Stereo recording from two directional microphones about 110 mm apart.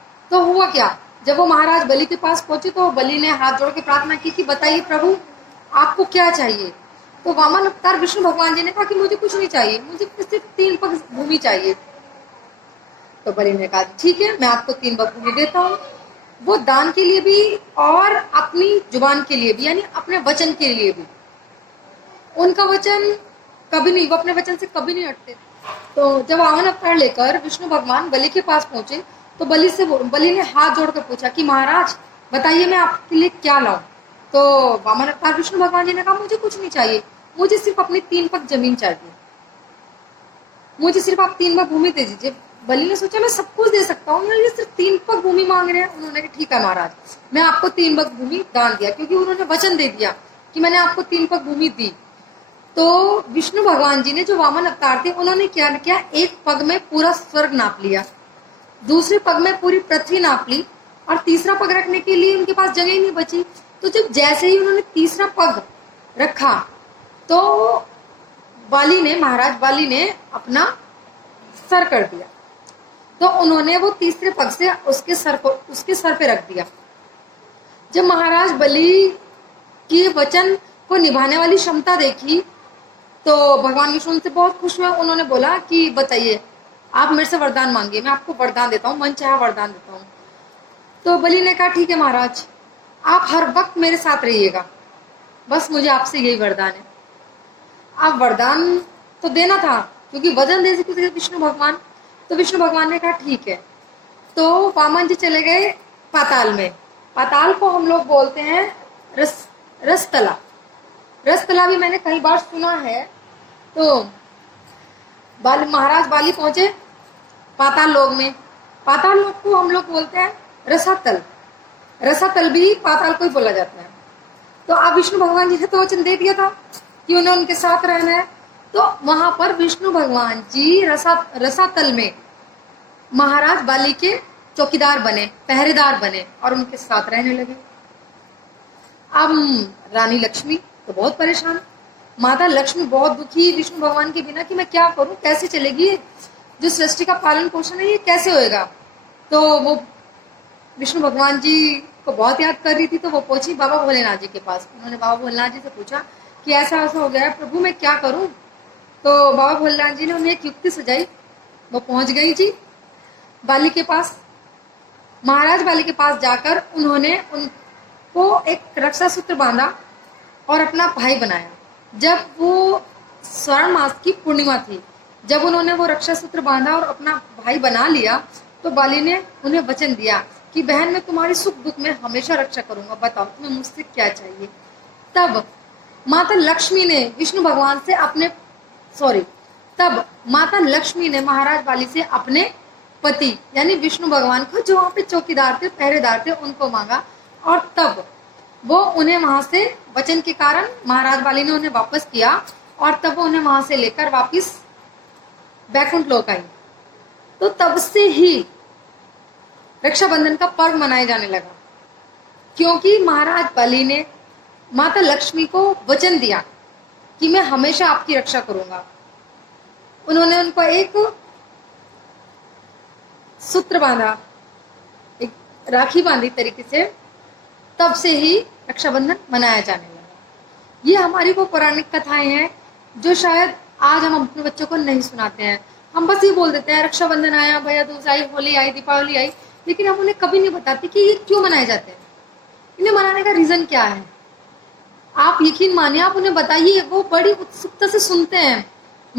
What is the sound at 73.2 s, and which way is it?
A woman's voice, 40° left (ahead or behind).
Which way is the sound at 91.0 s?
40° left (ahead or behind).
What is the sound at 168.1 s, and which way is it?
A woman's voice, 35° left (ahead or behind).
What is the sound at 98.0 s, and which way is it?
A woman's voice, 35° left (ahead or behind).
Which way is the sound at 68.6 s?
35° left (ahead or behind).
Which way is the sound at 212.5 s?
40° left (ahead or behind).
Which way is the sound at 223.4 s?
35° left (ahead or behind).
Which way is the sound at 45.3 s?
35° left (ahead or behind).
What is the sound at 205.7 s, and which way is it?
A woman's voice, 40° left (ahead or behind).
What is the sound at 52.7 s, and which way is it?
A woman's voice, 40° left (ahead or behind).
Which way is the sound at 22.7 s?
40° left (ahead or behind).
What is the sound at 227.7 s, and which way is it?
A woman's voice, 40° left (ahead or behind).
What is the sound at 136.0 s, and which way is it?
Speech, 40° left (ahead or behind).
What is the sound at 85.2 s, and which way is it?
A woman's voice, 35° left (ahead or behind).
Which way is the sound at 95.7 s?
35° left (ahead or behind).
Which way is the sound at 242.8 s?
40° left (ahead or behind).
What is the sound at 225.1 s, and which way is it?
A woman's voice, 35° left (ahead or behind).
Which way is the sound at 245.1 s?
35° left (ahead or behind).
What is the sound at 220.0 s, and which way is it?
A woman's voice, 45° left (ahead or behind).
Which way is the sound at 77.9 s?
40° left (ahead or behind).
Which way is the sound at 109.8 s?
40° left (ahead or behind).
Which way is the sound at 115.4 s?
35° left (ahead or behind).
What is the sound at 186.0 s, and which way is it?
A woman's voice, 35° left (ahead or behind).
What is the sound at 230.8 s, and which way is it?
A woman's voice, 40° left (ahead or behind).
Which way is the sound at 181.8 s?
35° left (ahead or behind).